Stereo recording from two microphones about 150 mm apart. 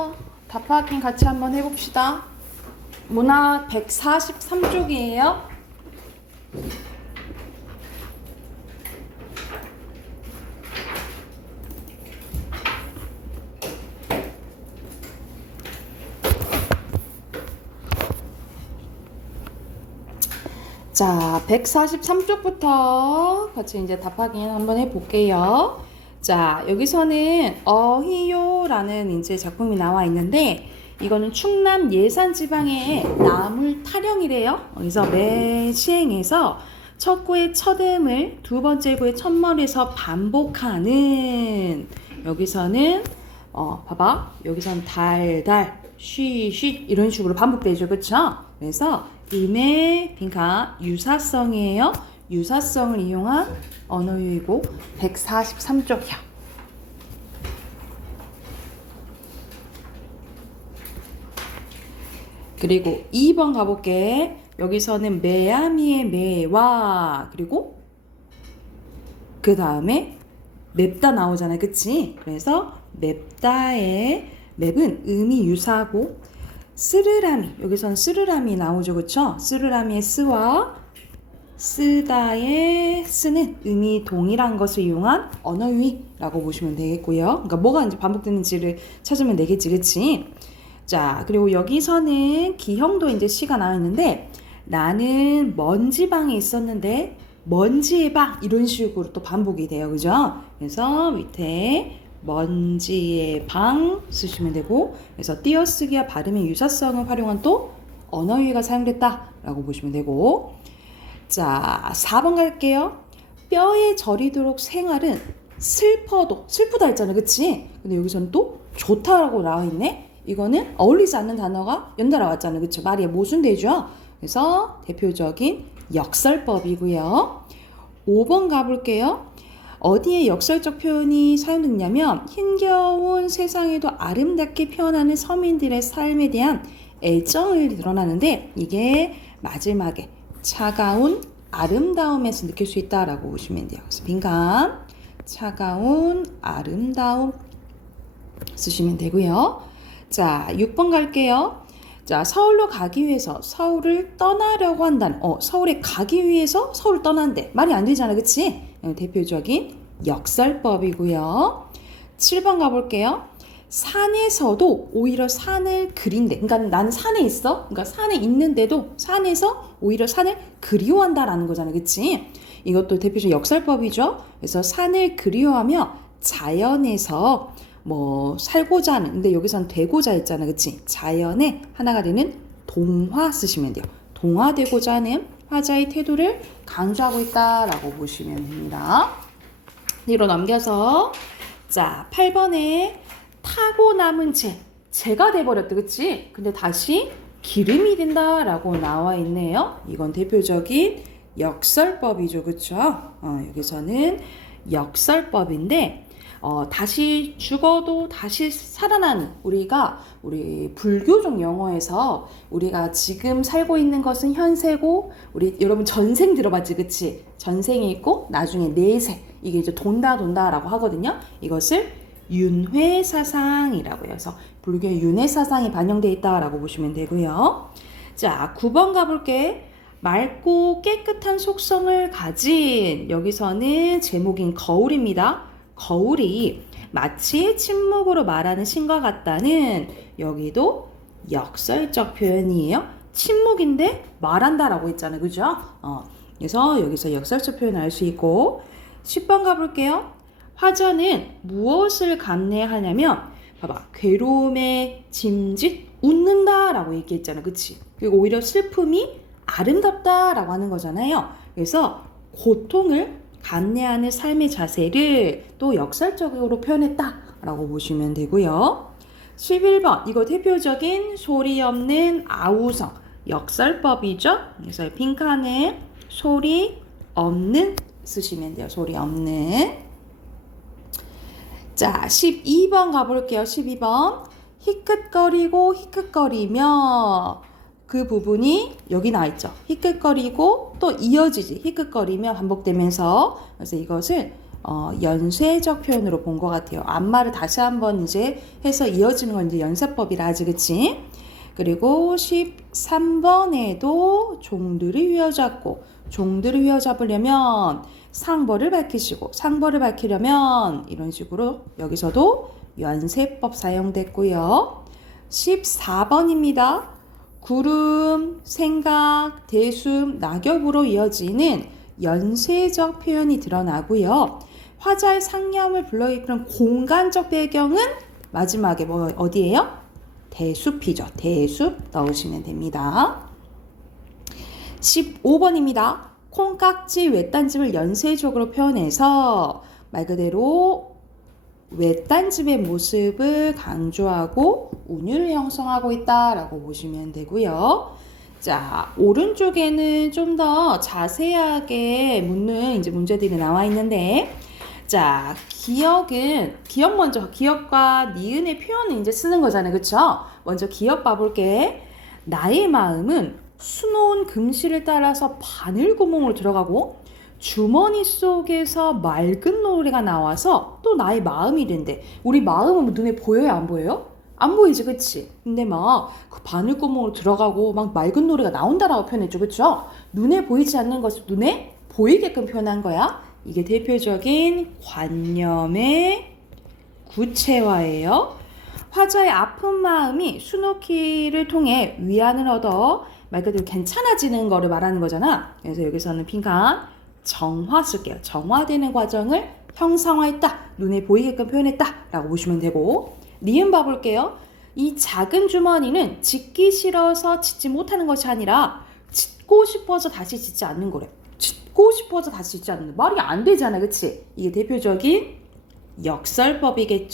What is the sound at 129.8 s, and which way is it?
A woman's voice, 20° left (ahead or behind).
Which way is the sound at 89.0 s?
30° left (ahead or behind).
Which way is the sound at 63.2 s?
60° left (ahead or behind).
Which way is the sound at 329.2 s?
25° left (ahead or behind).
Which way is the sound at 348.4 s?
30° left (ahead or behind).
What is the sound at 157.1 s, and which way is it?
A woman's voice, 45° left (ahead or behind).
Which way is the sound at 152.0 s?
25° left (ahead or behind).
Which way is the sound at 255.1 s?
25° left (ahead or behind).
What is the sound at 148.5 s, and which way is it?
A woman's voice, 25° left (ahead or behind).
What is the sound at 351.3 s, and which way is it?
Speech, 60° left (ahead or behind).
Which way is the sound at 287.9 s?
20° left (ahead or behind).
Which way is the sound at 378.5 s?
15° left (ahead or behind).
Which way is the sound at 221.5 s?
30° left (ahead or behind).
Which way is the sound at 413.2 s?
15° left (ahead or behind).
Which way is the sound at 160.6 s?
25° left (ahead or behind).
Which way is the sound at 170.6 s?
25° left (ahead or behind).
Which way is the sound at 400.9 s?
25° left (ahead or behind).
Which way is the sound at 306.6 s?
25° left (ahead or behind).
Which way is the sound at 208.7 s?
25° left (ahead or behind).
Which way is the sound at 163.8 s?
25° left (ahead or behind).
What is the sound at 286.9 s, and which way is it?
A woman's voice, 35° left (ahead or behind).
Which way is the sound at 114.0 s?
40° left (ahead or behind).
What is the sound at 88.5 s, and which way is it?
A woman's voice, 50° left (ahead or behind).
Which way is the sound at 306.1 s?
35° left (ahead or behind).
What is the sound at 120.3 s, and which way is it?
A woman's voice, 35° left (ahead or behind).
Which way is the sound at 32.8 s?
40° left (ahead or behind).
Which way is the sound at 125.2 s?
35° left (ahead or behind).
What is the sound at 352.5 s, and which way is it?
A woman's voice, 35° left (ahead or behind).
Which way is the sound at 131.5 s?
35° left (ahead or behind).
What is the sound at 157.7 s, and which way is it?
A woman's voice, 20° left (ahead or behind).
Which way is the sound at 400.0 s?
40° left (ahead or behind).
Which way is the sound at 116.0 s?
40° left (ahead or behind).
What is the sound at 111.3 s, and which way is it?
A woman's voice, 30° left (ahead or behind).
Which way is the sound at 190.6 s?
35° left (ahead or behind).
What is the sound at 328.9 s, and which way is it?
Speech, 45° left (ahead or behind).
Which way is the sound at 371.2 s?
45° left (ahead or behind).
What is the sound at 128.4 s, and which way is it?
A woman's voice, 55° left (ahead or behind).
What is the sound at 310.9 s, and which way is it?
Speech, 30° left (ahead or behind).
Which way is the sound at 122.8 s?
40° left (ahead or behind).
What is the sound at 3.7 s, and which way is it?
Speech, 30° left (ahead or behind).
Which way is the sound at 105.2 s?
30° left (ahead or behind).